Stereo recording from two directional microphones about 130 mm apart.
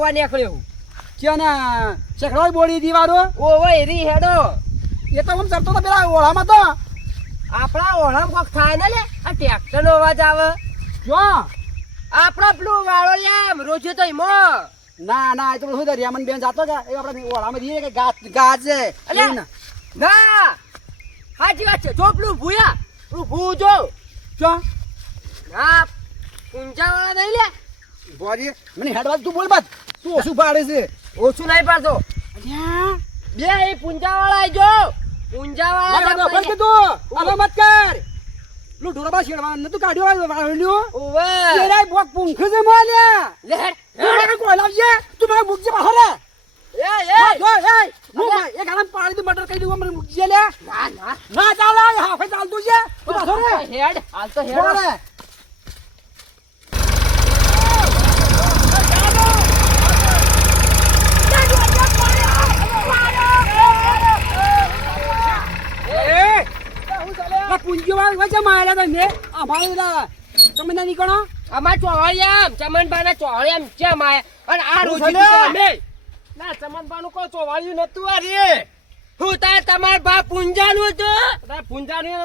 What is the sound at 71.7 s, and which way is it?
Speech, 40° right (ahead or behind).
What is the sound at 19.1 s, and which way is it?
Speech, 15° right (ahead or behind).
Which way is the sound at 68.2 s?
40° right (ahead or behind).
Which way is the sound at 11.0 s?
Centre (ahead or behind).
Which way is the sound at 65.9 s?
35° right (ahead or behind).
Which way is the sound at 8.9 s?
55° right (ahead or behind).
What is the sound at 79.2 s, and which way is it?
Speech, 45° right (ahead or behind).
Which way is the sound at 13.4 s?
10° right (ahead or behind).